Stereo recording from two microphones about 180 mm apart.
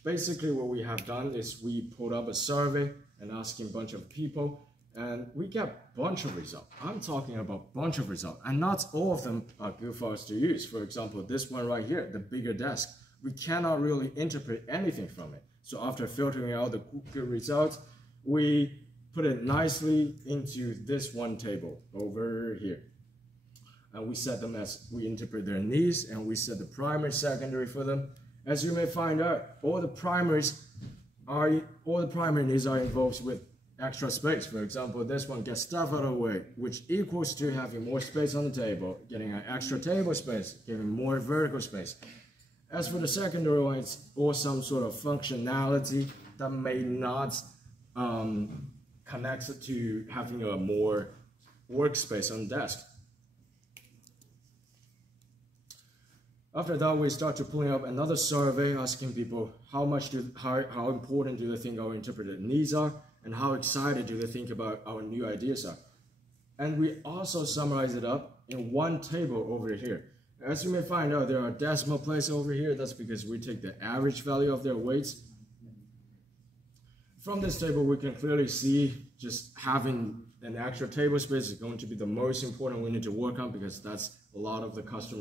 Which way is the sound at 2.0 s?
25° right (ahead or behind).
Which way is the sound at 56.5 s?
20° right (ahead or behind).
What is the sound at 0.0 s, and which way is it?
Speech, 15° right (ahead or behind).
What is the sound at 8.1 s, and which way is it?
Speech, 10° left (ahead or behind).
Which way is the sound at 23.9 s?
20° left (ahead or behind).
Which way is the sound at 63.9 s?
10° right (ahead or behind).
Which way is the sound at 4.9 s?
25° right (ahead or behind).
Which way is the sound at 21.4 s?
25° left (ahead or behind).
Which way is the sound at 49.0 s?
10° right (ahead or behind).